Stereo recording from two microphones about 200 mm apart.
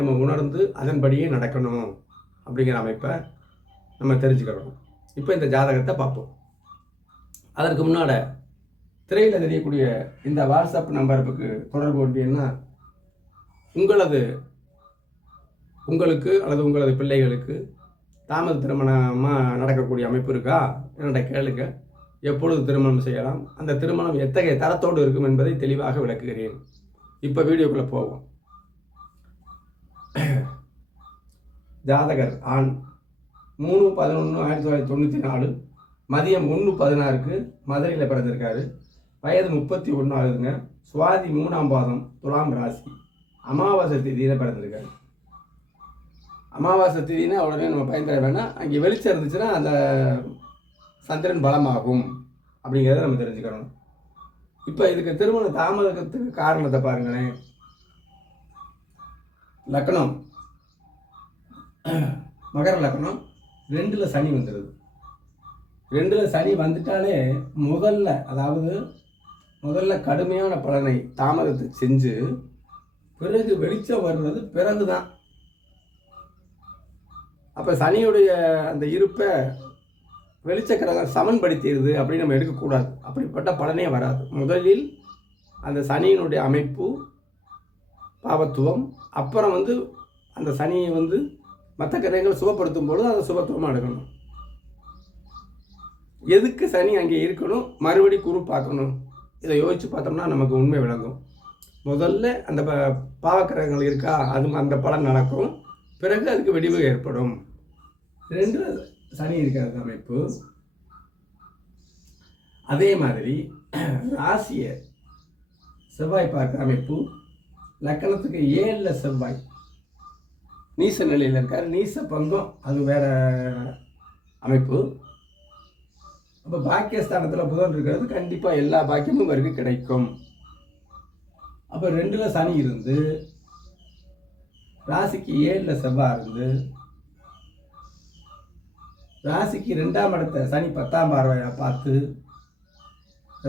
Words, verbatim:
நம்ம உணர்ந்து அதன்படியே நடக்கணும் அப்படிங்கிற அமைப்பை நம்ம தெரிஞ்சுக்கிறோம். இப்போ இந்த ஜாதகத்தை பார்ப்போம். அதற்கு முன்னாடி திரையில் தெரியக்கூடிய இந்த வாட்ஸ்அப் நம்பருக்கு தொடர்பு கொண்டீங்கன்னா உங்களது உங்களுக்கு அல்லது உங்களது பிள்ளைகளுக்கு தாமத திருமணமாக நடக்கக்கூடிய அமைப்பு இருக்கா என்னோட கேளுங்க. எப்பொழுது திருமணம் செய்யலாம், அந்த திருமணம் எத்தகைய தரத்தோடு இருக்கும் என்பதை தெளிவாக விளக்குகிறேன். இப்போ வீடியோக்குள்ளே போவோம். ஜாதகர் ஆண், மூணு பதினொன்று ஆயிரத்தி தொள்ளாயிரத்தி தொண்ணூற்றி நாலு மதியம் ஒன்று பதினாறுக்கு மதுரையில் பிறந்திருக்காரு. வயது முப்பத்தி ஒன்று ஆகுதுங்க. சுவாதி மூணாம் பாதம், துலாம் ராசி, அமாவாசை திதியில் பிறந்திருக்காரு. அமாவாசை திதினா உடனே நம்ம பயன்பெற வேணாம். அங்கே வெளிச்சம் இருந்துச்சுன்னா அந்த சந்திரன் பலமாகும் அப்படிங்கிறத நம்ம தெரிஞ்சுக்கிறோம். இப்போ இதுக்கு திருமண தாமதத்துக்கு காரணத்தை பாருங்களேன். லக்னம் மகர லக்னம், ரெண்டில் சனி வந்துடுது. ரெண்டில் சனி வந்துட்டாலே முதல்ல அதாவது முதல்ல கடுமையான பலனை தாமதத்தை செஞ்சு பிறகு வெளிச்சம் வர்றது பிறகு தான். அப்போ சனியுடைய அந்த இருப்பை வெளிச்சக்கிரகம் சமன்படுத்திடுது அப்படின்னு நம்ம எடுக்கக்கூடாது. அப்படிப்பட்ட பலனே வராது. முதலில் அந்த சனியினுடைய அமைப்பு பாவத்துவம், அப்புறம் வந்து அந்த சனியை வந்து மற்ற கிரகங்கள் சுபப்படுத்தும் பொழுது அதை சுபத்துவமாக எடுக்கணும். எதுக்கு சனி அங்கே இருக்கணும், மறுபடி குரு பார்க்கணும், இதை யோசித்து பார்த்தோம்னா நமக்கு உண்மை விளங்கும். முதல்ல அந்த பாவக்கிரகங்கள் இருக்கா, அது அந்த பலன் நடக்கும், பிறகு அதுக்கு வெடிவு ஏற்படும். ரெண்டு சனி இருக்கிற அமைப்பு. அதே மாதிரி ராசியை செவ்வாய் பார்க்குற அமைப்பு. லக்கணத்துக்கு ஏழில் செவ்வாய் நீச நிலையில் இருக்கார். நீச பங்கம் அது வேற அமைப்பு. அப்போ பாக்கியஸ்தானத்தில் புதன் இருக்கிறது கண்டிப்பாக எல்லா பாக்கியமும் இவருக்கு கிடைக்கும். அப்போ ரெண்டில் சனி இருந்து ராசிக்கு ஏழில் செவ்வாய் இருந்து ராசிக்கு ரெண்டாம் இடத்தை சனி பத்தாம் பார்வையாக பார்த்து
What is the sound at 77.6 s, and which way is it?
Speech, 10° left (ahead or behind).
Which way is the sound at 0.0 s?
Centre (ahead or behind).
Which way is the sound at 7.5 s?
Centre (ahead or behind).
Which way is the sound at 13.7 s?
Centre (ahead or behind).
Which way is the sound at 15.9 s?
Centre (ahead or behind).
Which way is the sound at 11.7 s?
15° left (ahead or behind).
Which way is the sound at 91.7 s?
15° left (ahead or behind).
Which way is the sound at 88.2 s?
5° left (ahead or behind).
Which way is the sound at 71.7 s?
10° left (ahead or behind).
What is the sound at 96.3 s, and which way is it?
Speech, 10° left (ahead or behind).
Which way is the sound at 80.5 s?
15° left (ahead or behind).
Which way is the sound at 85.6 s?
5° left (ahead or behind).